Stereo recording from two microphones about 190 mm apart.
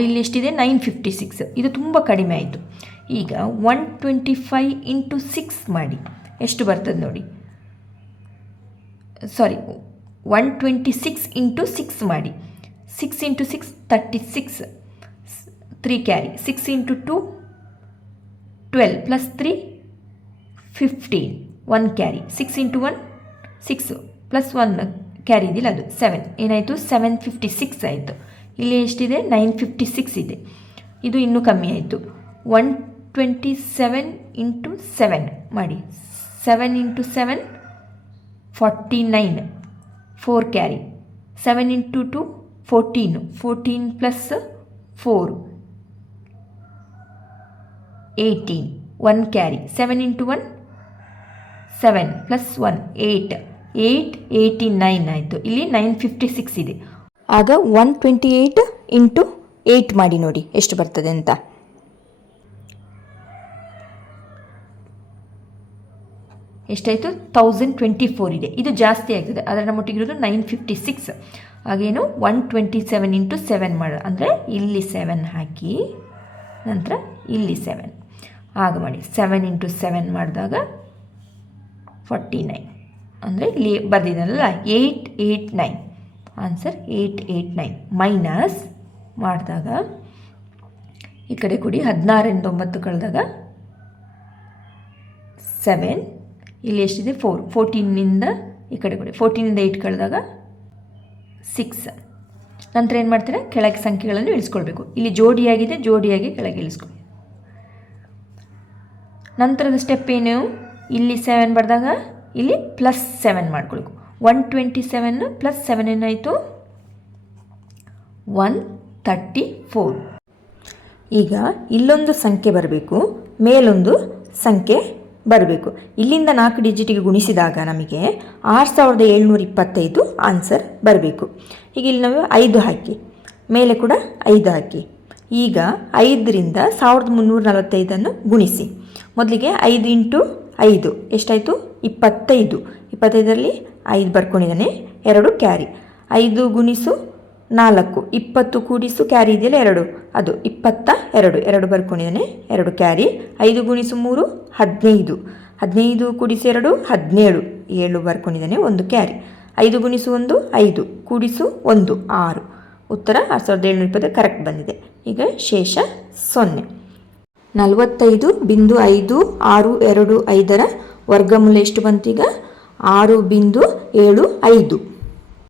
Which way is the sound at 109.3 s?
5° left (ahead or behind).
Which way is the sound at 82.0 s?
5° left (ahead or behind).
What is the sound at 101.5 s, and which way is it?
A woman's voice, 10° left (ahead or behind).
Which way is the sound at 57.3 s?
25° left (ahead or behind).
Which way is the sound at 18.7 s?
5° left (ahead or behind).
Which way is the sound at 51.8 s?
5° left (ahead or behind).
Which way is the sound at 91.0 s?
Centre (ahead or behind).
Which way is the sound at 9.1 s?
Centre (ahead or behind).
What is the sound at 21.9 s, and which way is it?
A woman's voice, 5° left (ahead or behind).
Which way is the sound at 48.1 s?
5° left (ahead or behind).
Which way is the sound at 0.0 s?
Centre (ahead or behind).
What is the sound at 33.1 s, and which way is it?
A woman's voice, 5° left (ahead or behind).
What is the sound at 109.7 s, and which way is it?
A woman's voice, 5° left (ahead or behind).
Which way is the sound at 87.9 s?
5° left (ahead or behind).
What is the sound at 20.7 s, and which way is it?
A woman's voice, 5° left (ahead or behind).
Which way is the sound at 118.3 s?
5° left (ahead or behind).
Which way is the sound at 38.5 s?
5° left (ahead or behind).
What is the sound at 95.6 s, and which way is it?
A woman's voice, 10° left (ahead or behind).